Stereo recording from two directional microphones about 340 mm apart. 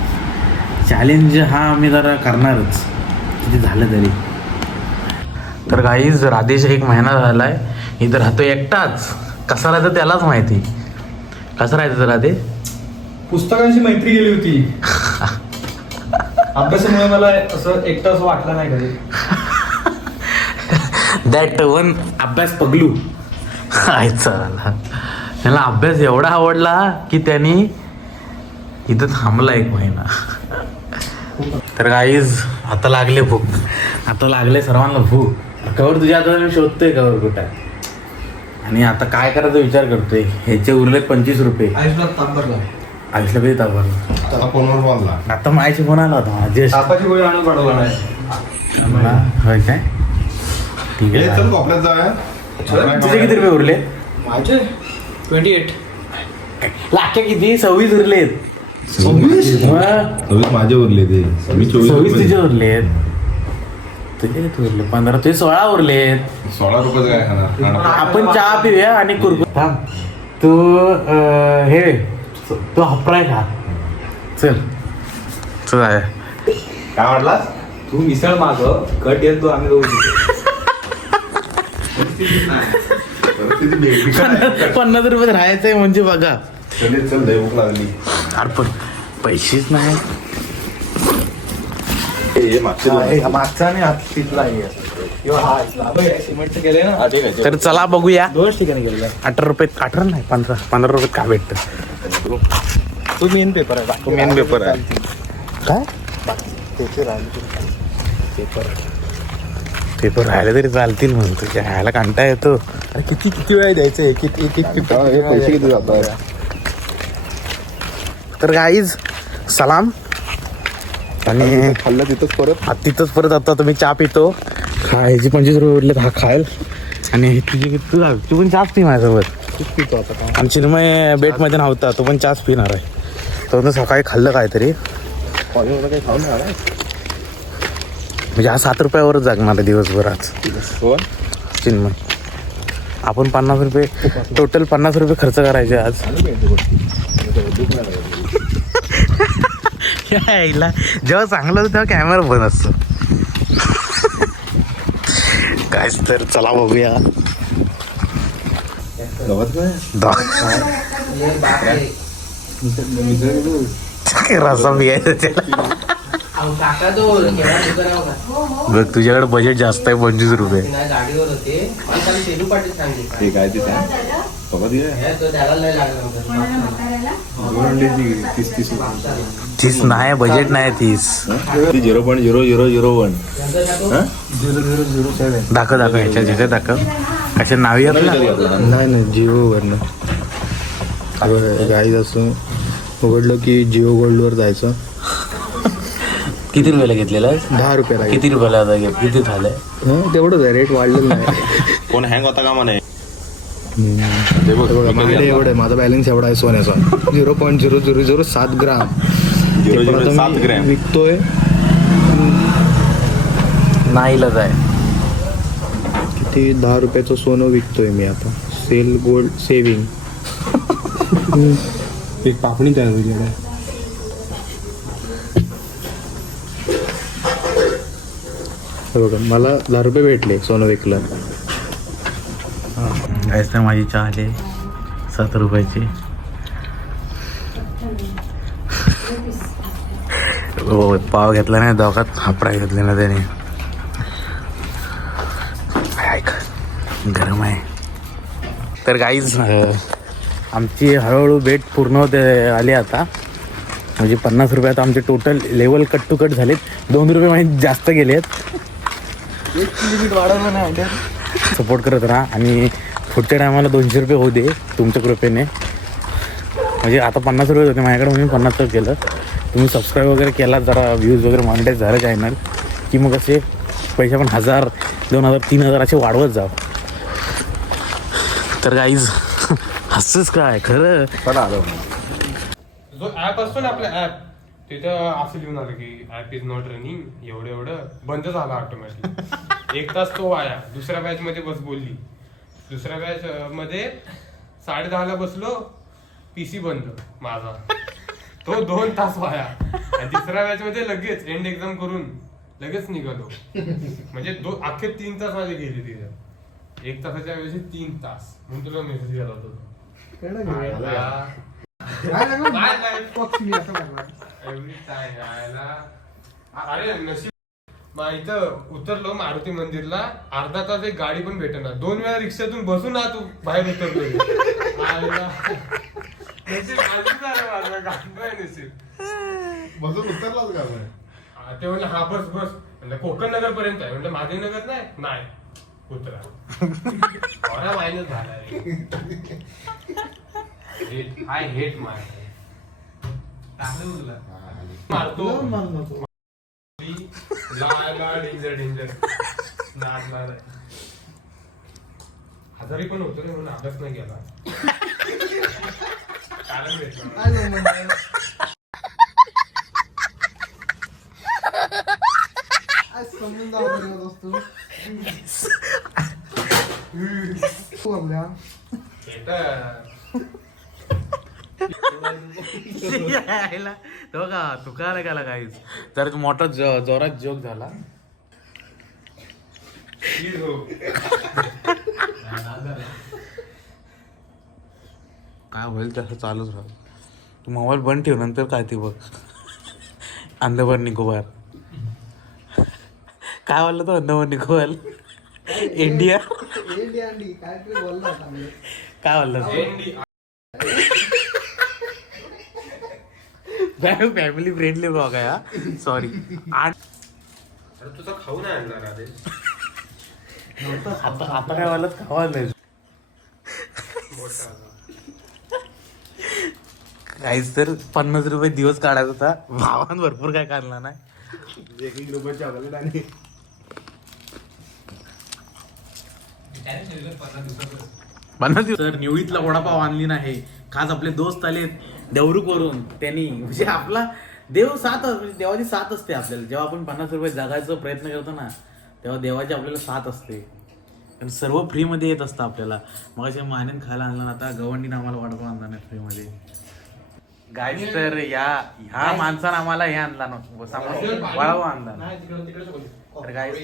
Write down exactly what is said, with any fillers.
Challenge हा आम्ही जरा करणारच किती झालं तरी. तर गाईज राधेश एक महिना झाला आहे इथं राहतो एकटाच. कसा राहतं त्यालाच माहिती. कसं राहायचं राधे? पुस्तकांची मैत्री गेली होती. अभ्यासामुळे मला असं एकटाच वाटलं नाही कधी. दॅट वन अभ्यास पगलू आयचा. त्याला अभ्यास एवढा आवडला की त्यांनी इथं थांबला एक महिना. तर गाईज आता लागले भूक. आता लागले सर्वांना भूक. कवर तुझ्या आता मी शोधतोय कवर कुठं आहे आणि आता काय करायचा विचार करतोय. ह्याचे उरले पंचवीस रुपये. आयुषला ताप भरला. आयुषला कधी ताप भरला? फोनवर बोलला. आता माझ्याशी फोन आला होता. तापाची गोळी आणून पाठवला नाही. होय काय? ठीक आहे चल कॉपऱ्यात जाऊया. तुझे किती रुपये उरले? माझे ट्वेंटी एट. लाखे किती? सव्वीस उरलेत. सव्वीस सव्वीस माझे उरले ते. सव्वीस तुझे उरलेत. तुझे किती उरले? पंधरा. तुझे सोळा उरलेत. सोळा रुपये काय खाणार आपण? चहा पिऊया आणि कुरकुर. थांब तू हे तू हपराय खा. चल चल आहे. काय म्हटलास तू? मिसळ माग कट येतो आम्ही दोघं. पन्नास रुपये राहायचंय म्हणजे बघा. चल लय भूक लागली. अरे पण पैसेच नाही. मागचा नाही तिथला तर चला बघूया. दोन ठिकाणी गेले. अठरा रुपये अठरा नाही पंधरा पंधरा रुपये का भेटत? तो मेन पेपर आहे. तो मेन पेपर आहे काय? पेपर पेपर राहिले तरी चालतील म्हणतो. राहायला कंटाळा येतो. अरे किती किती वेळा द्यायचं आहे? किती एक एक पैसे किती जातात? तर गाईज सलाम. आणि खाल्लं तिथंच परत तिथंच परत आता तुम्ही चहा पितो. खायची पंचवीस रुपये उरले हा खायल. आणि तुझे तू तू पण चहाच पी माझ्यासोबत पितो आता. आणि चिन्मय बेटमध्ये नव्हता तो पण चहाच पिणार आहे. तो सकाळी खाल्लं काहीतरी. कॉलेजमध्ये काही खाऊन राहणार म्हणजे हा सात रुपयावरच जगणार आहे दिवसभरात. चिन्मय आपण पन्नास रुपये टोटल पन्नास रुपये खर्च करायचे आज. यायला जेव्हा चांगलं होतं तेव्हा कॅमेरा बंद असतो. काय तर चला बघूया. रसा बियायचं त्याला. बघ तुझ्याकडे बजेट जास्त आहे पंचवीस रुपये. तीस नाही बजेट नाही. तीस zero point zero zero zero one zero zero zero सेवन दाखव दाखव ह्याच्या ह्याच्यात दाखव. अशा नावी आपल्या नाही नाही जिओ वरनं गाईज असं उघडलं की जिओ गोल्डवर जायचं. किती रुपयाला घेतलेला? दहा रुपयाला. किती रुपयाला किती झालंय? तेवढंच आहे. रेट वाढलेलं नाही. कोण हँग होता का म्हणे? एवढं आहे माझा बॅलन्स एवढा आहे सोन्याचा. Zero point zero zero zero सात ग्राम सात ग्रॅम विकतोय. नाहीलाच आहे. किती? दहा रुपयाचं सोनं विकतोय मी आता. Sale gold saving. एक पापणी तयार होईल. बघा मला दहा रुपये भेटले सोनं विकलं. गाईस तर माझी चहा आली सात रुपयाची. पाव घेतला नाही दोघात हापडा घेतला ना त्याने. ऐक गरम आहे. तर गाईज आमची हळूहळू बेट पूर्ण होते आली आता. म्हणजे पन्नास रुपयात आमचे total level cut to cut झालेत. दोन रुपये म्हणजे जास्त गेलेत. वाढवलं नाही. सपोर्ट करत राहा आणि पुढच्या टायमाला दोनशे रुपये होऊ दे तुमच्या कृपेने. म्हणजे आता पन्नास रुपये होते माझ्याकडे म्हणून पन्नास रुपये केलं. तुम्ही सबस्क्राईब वगैरे केला जरा व्ह्यूज वगैरे मॉनिटाईज झालं चॅनल की मग असे पैसे पण हजार दोन हजार तीन हजार असे वाढवत जाव. तर गाईज हसच काय खरं चला आलो. जो ॲप असतो ना आपला ॲप तिथं असं लिहून आलं की ॲप इज नॉट रनिंग एवढं एवढं बंद झाला ऑटोमॅटिक. एक तास तो वाया. दुसऱ्या बॅच मध्ये बस बोलली. दुसऱ्या बॅच मध्ये साडे दहाला बसलो पीसी बंद माझा. तो दोन तास वाया. आणि तिसऱ्या बॅच मध्ये लगेच एंड एक्झाम करून लगेच निघालो. म्हणजे दो अख्खे तीन तास माझे गेले तिथे. एक तासाच्या ऐवजी तीन तास. म्हणून तुला मेसेज केला होता. अरे नशीब इथं उतरलो मारुती मंदिरला. अर्धा तास एक गाडी पण भेटेना. दोन वेळा रिक्षातून बसून आ तू बाहेर उतरलो. बसून उतरलाच का ते म्हणलं हा बस बस म्हणलं कोकण नगर पर्यंत आहे. म्हणलं महादेव नगर नाही नाही उतरा. मायनस झाला. आय हेट माय मारतो डेंजर डेंजर हजारी पण होतो रे म्हणून अभ्यास नाही केला. तो का तुका गेला काहीच. तर मोठा जोरात जोक झाला. काय होईल तसं चालूच राहत. तू मोबाईल बंद ठेव नंतर काय ते बघ. अंदवर निकोबार काय बोलला तो. अंदवर निकोबार इंडिया काय बोलला. फॅमिली फ्रेंडली ब्लॉग आहे हा. सॉरी. तुझा खाऊ नाही आणणार आता. आता काय वाला खावा नाही. काहीच तर पन्नास रुपये दिवस काढायचा होता. भावान भरपूर काय काढला नाही. एक एक रुपये चावले आणि पन्नास दिवस. तर न्यूईतला वडापाव आणली नाही. खास आपले दोस्त आलेत देवरुख वरून. त्यांनी म्हणजे आपला देव साथ देवाची साथ असते आपल्याला. जेव्हा आपण पन्नास रुपये जगायचा प्रयत्न करतो ना तेव्हा देवाची आपल्याला साथ असते. कारण सर्व फ्रीमध्ये येत असतं आपल्याला. मग असे मानेन खायला आणला. आता गवंडीने आम्हाला वडापाव आणला नाही फ्रीमध्ये. गाईस तर या ह्या माणसानं आम्हाला हे आणला ना वडापाव आणला. तर गाईस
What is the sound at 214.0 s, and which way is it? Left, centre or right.
Speech, centre.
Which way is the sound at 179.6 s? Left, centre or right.
Centre.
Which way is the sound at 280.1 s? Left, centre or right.
Left.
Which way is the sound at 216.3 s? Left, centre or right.
Left.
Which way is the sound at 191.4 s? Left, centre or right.
Left.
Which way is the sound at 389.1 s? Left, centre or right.
Centre.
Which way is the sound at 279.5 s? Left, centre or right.
Centre.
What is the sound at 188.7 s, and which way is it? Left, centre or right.
Speech, centre.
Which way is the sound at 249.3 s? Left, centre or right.
Left.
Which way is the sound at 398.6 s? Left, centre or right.
Centre.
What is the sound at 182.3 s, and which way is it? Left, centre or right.
Speech, centre.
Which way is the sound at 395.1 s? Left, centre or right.
Left.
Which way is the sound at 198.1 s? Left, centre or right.
Centre.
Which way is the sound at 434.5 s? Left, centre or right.
Centre.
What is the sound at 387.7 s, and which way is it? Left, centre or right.
Speech, left.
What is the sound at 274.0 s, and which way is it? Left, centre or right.
Speech, centre.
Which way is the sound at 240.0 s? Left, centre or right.
Centre.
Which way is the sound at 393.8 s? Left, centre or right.
Left.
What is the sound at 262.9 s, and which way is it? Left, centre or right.
Speech, centre.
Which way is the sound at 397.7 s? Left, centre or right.
Left.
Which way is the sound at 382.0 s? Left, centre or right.
Centre.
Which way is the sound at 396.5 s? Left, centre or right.
Centre.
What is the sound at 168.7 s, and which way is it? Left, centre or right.
Speech, centre.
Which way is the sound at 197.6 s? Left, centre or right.
Left.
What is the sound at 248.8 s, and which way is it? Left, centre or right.
Speech, centre.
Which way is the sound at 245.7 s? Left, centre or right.
Centre.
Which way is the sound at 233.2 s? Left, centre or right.
Centre.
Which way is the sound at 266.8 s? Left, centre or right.
Centre.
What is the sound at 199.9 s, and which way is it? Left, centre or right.
Speech, centre.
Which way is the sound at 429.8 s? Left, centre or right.
Centre.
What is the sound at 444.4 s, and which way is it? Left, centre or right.
A man's voice, centre.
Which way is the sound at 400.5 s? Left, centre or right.
Left.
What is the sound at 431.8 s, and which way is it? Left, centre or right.
Speech, left.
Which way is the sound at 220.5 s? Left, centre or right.
Centre.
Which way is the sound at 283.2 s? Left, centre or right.
Centre.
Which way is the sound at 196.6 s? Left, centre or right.
Centre.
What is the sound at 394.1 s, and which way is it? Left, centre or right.
A man's voice, centre.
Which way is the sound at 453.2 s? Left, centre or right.
Centre.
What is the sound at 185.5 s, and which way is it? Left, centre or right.
Speech, centre.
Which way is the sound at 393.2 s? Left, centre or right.
Left.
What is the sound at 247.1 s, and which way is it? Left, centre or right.
Speech, centre.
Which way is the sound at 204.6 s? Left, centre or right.
Left.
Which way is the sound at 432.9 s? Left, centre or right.
Centre.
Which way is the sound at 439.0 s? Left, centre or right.
Centre.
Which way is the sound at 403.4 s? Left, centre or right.
Centre.